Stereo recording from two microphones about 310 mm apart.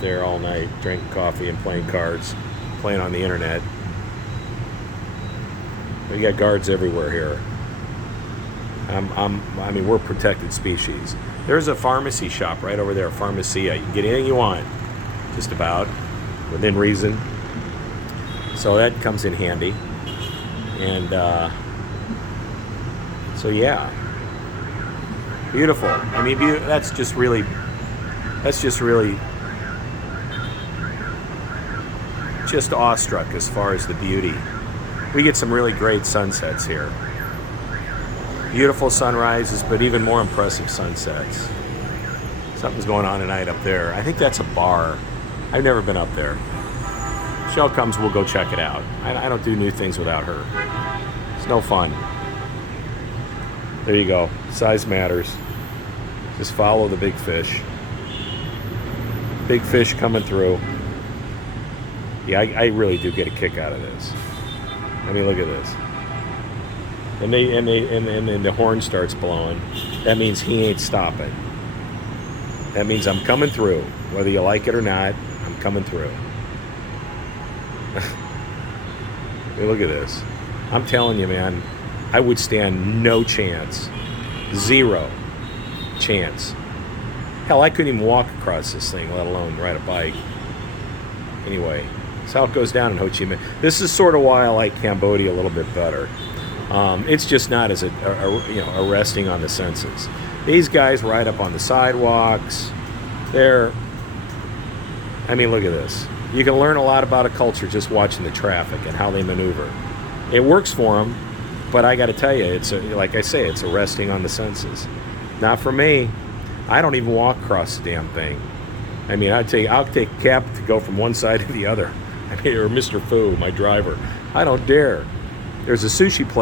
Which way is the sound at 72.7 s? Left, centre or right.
Centre.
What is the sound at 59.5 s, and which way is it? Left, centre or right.
Speech, centre.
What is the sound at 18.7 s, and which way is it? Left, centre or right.
Speech, centre.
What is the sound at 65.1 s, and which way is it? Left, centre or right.
Speech, centre.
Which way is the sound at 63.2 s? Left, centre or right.
Centre.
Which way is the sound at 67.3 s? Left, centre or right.
Left.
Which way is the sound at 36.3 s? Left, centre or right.
Left.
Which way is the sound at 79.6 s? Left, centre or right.
Centre.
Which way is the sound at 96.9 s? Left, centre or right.
Centre.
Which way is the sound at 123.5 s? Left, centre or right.
Left.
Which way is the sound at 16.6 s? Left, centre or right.
Centre.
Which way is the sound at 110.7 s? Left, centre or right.
Left.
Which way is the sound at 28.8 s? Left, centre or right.
Centre.